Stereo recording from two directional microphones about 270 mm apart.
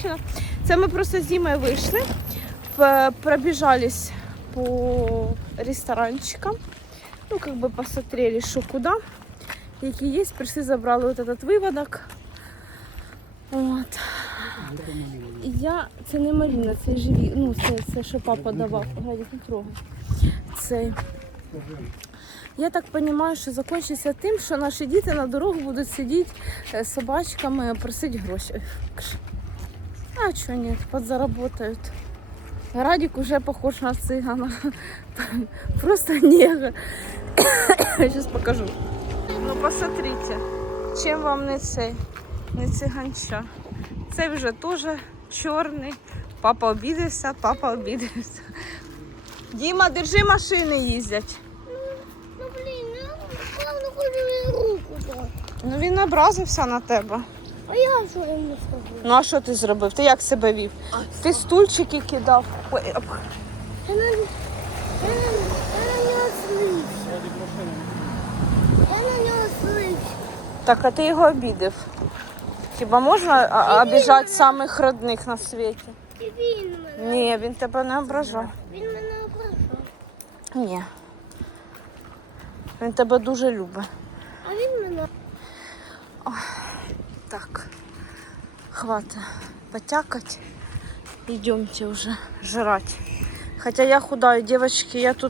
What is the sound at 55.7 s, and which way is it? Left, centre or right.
Speech, centre.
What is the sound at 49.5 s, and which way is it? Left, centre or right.
Speech, centre.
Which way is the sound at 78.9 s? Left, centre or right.
Right.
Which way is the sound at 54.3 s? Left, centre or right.
Centre.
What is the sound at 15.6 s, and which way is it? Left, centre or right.
Speech, right.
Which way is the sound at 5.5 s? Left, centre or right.
Centre.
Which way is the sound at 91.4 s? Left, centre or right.
Right.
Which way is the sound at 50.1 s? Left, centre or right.
Centre.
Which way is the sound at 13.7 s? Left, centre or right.
Centre.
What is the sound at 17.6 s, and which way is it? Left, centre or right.
Speech, right.